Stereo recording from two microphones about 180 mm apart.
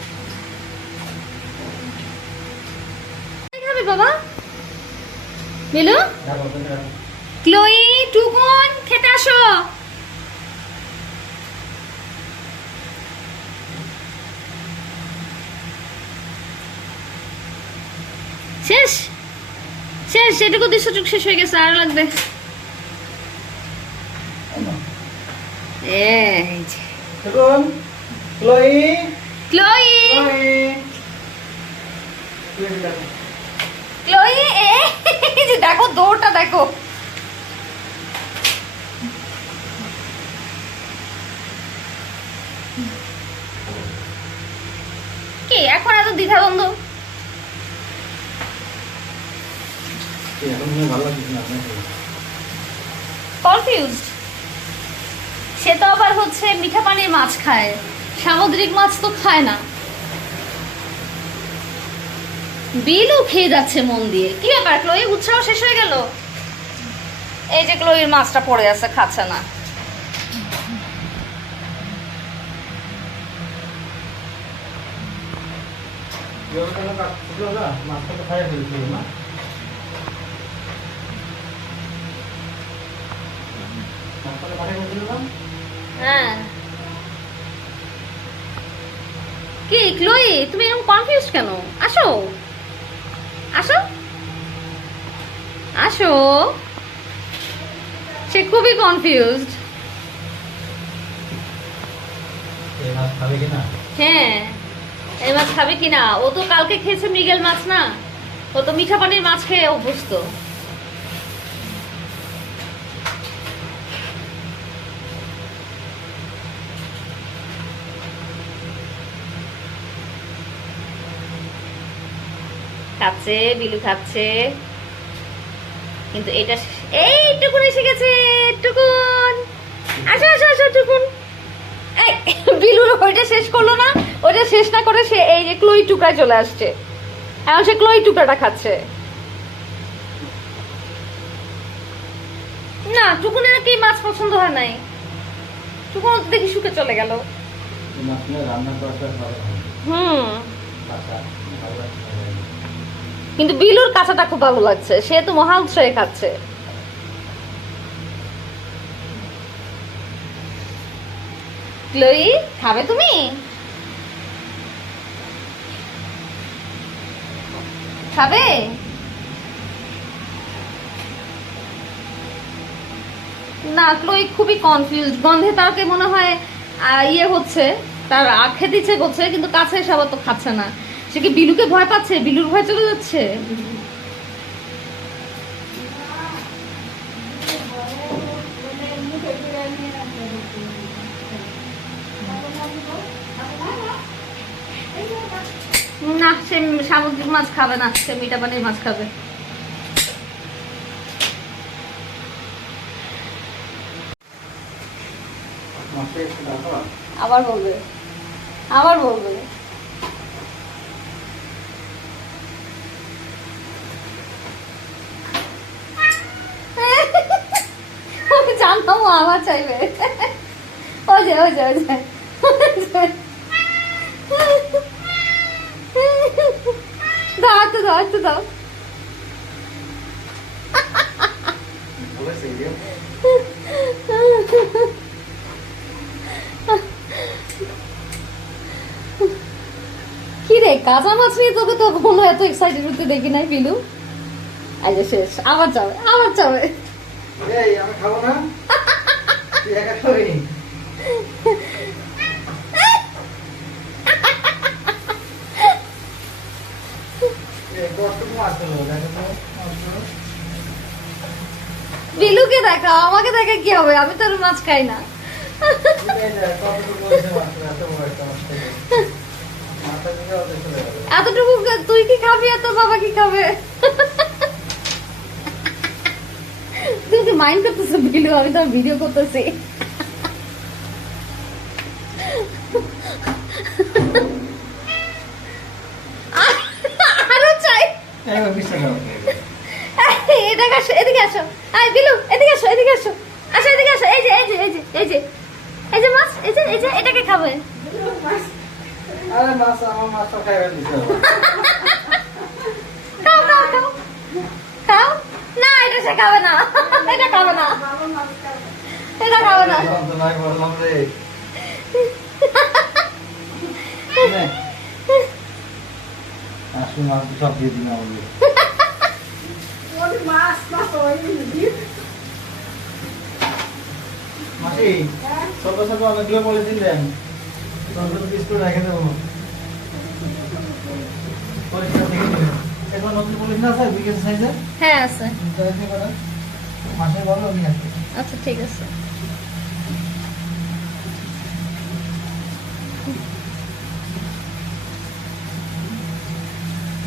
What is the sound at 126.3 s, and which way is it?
Speech, 10° left (ahead or behind).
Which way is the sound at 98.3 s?
15° left (ahead or behind).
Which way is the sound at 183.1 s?
10° left (ahead or behind).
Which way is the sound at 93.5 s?
15° left (ahead or behind).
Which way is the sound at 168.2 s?
15° left (ahead or behind).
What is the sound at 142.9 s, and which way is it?
A woman's voice, 10° left (ahead or behind).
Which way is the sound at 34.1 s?
15° left (ahead or behind).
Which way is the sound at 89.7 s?
15° left (ahead or behind).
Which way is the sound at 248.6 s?
15° left (ahead or behind).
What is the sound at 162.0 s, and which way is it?
A woman's voice, 20° left (ahead or behind).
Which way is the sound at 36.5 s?
20° right (ahead or behind).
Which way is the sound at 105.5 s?
15° left (ahead or behind).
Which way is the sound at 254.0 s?
15° left (ahead or behind).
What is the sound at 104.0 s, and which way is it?
A woman's voice, 15° left (ahead or behind).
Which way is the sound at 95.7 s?
10° left (ahead or behind).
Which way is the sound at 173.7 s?
15° left (ahead or behind).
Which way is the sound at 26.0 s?
5° right (ahead or behind).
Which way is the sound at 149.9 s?
10° left (ahead or behind).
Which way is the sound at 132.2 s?
25° left (ahead or behind).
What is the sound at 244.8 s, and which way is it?
A woman's voice, 20° left (ahead or behind).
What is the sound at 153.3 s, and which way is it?
A woman's voice, 15° left (ahead or behind).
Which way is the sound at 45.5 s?
5° left (ahead or behind).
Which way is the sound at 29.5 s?
5° right (ahead or behind).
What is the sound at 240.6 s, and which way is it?
A woman's voice, 20° left (ahead or behind).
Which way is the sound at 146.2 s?
10° left (ahead or behind).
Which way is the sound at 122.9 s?
10° left (ahead or behind).